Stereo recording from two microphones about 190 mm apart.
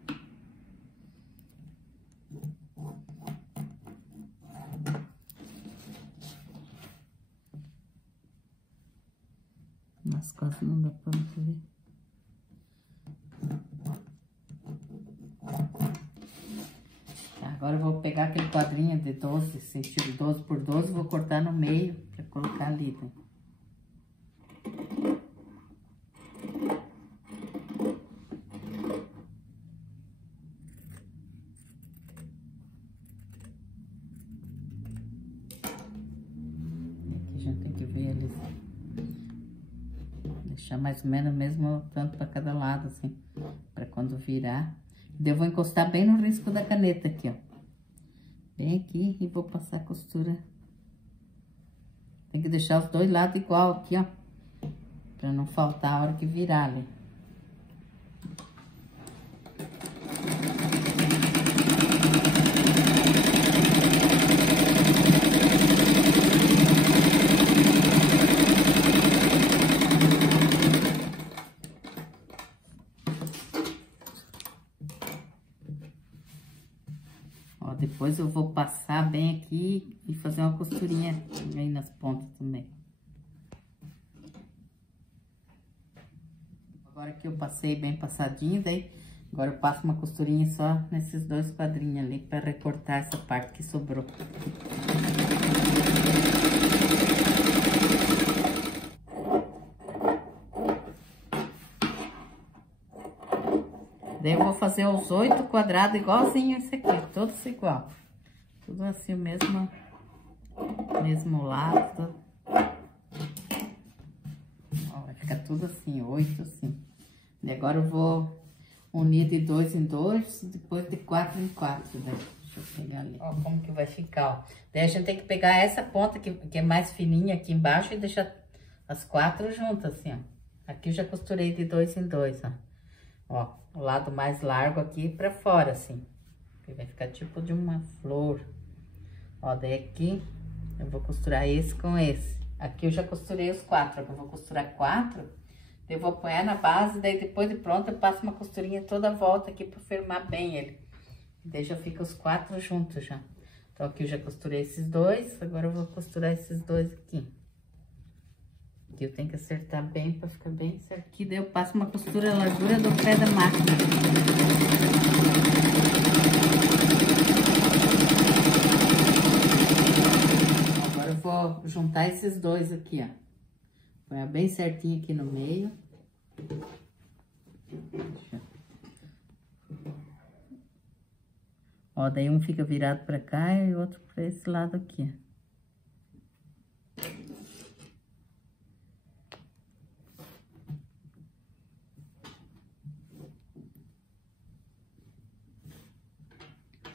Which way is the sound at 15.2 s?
25° right (ahead or behind).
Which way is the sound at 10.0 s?
20° right (ahead or behind).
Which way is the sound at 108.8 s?
10° right (ahead or behind).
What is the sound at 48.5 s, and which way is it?
A woman's voice, 25° right (ahead or behind).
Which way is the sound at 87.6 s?
20° right (ahead or behind).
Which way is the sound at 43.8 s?
20° right (ahead or behind).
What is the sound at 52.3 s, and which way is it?
A woman's voice, 20° right (ahead or behind).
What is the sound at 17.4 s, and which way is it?
Speech, 25° right (ahead or behind).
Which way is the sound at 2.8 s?
25° right (ahead or behind).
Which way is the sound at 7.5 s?
5° right (ahead or behind).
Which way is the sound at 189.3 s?
10° right (ahead or behind).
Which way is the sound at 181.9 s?
10° right (ahead or behind).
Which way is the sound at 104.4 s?
10° right (ahead or behind).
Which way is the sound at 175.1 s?
15° right (ahead or behind).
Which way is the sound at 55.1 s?
20° right (ahead or behind).